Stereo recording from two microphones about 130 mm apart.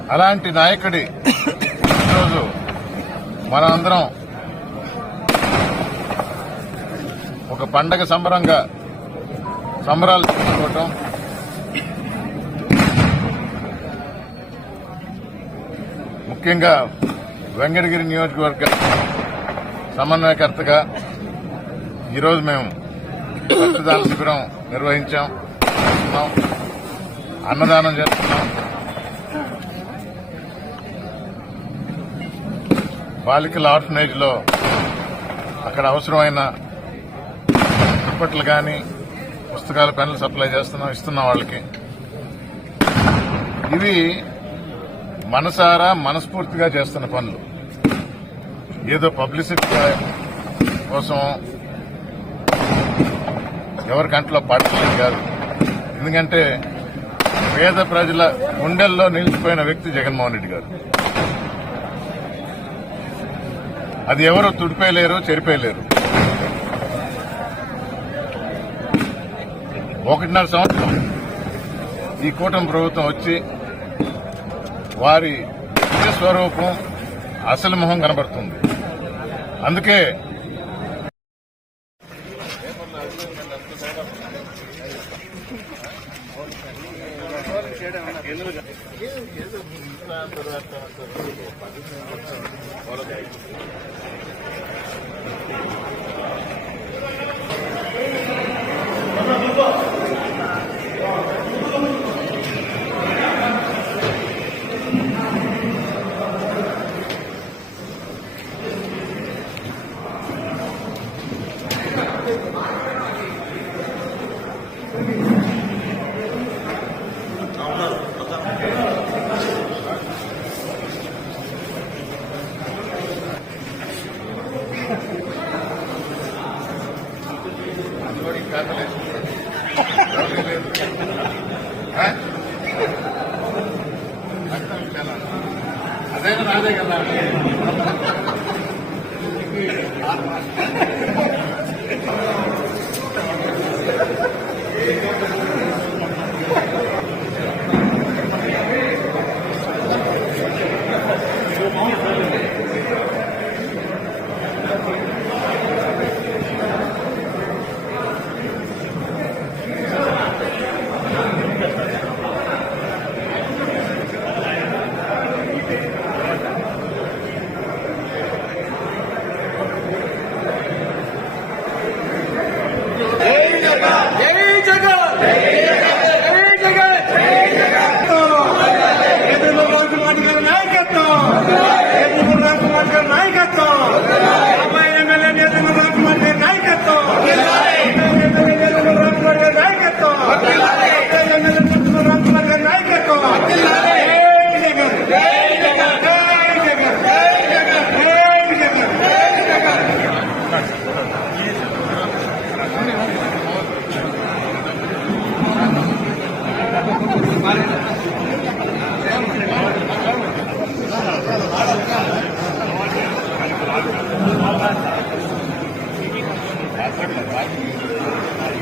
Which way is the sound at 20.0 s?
Centre (ahead or behind).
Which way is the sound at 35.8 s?
Centre (ahead or behind).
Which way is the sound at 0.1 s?
Centre (ahead or behind).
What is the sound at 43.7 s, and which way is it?
Speech, centre (ahead or behind).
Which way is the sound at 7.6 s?
Centre (ahead or behind).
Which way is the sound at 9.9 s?
5° left (ahead or behind).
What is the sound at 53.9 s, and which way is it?
Speech, centre (ahead or behind).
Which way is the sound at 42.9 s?
15° left (ahead or behind).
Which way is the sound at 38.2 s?
5° left (ahead or behind).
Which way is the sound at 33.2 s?
Centre (ahead or behind).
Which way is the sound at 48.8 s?
Centre (ahead or behind).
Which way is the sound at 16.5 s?
10° left (ahead or behind).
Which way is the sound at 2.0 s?
Centre (ahead or behind).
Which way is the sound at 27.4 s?
Centre (ahead or behind).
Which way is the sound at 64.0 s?
Centre (ahead or behind).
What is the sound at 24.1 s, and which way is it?
A man's voice, centre (ahead or behind).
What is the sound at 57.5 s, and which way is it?
Speech, centre (ahead or behind).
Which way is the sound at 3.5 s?
Centre (ahead or behind).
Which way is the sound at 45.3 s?
Centre (ahead or behind).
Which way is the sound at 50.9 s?
Centre (ahead or behind).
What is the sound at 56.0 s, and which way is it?
Speech, 5° left (ahead or behind).